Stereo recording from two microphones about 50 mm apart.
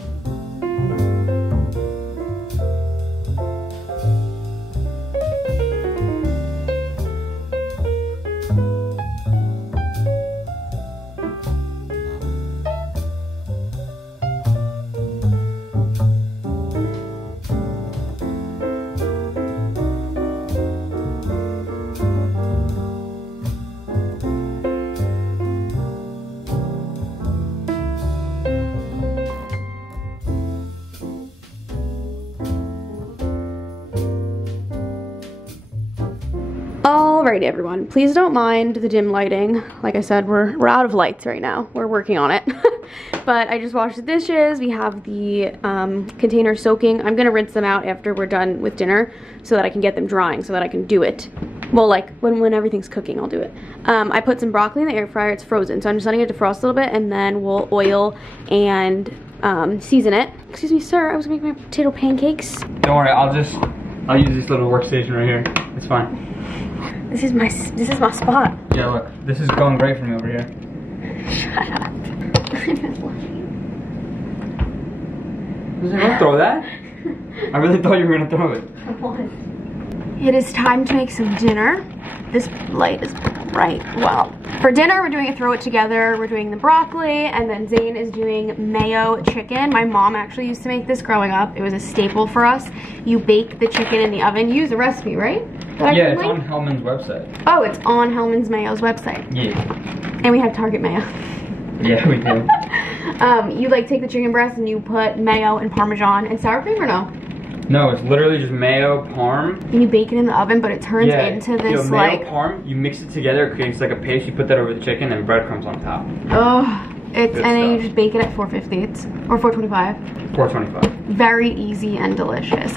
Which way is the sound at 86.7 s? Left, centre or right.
Left.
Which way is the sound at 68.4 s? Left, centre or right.
Right.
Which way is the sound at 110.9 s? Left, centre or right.
Right.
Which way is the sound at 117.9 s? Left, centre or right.
Right.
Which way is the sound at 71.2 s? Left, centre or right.
Left.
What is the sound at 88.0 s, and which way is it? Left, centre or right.
A woman's voice, right.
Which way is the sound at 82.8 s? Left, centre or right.
Left.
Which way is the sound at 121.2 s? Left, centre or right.
Left.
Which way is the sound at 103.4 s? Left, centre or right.
Right.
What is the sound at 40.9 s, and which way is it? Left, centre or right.
A woman's voice, right.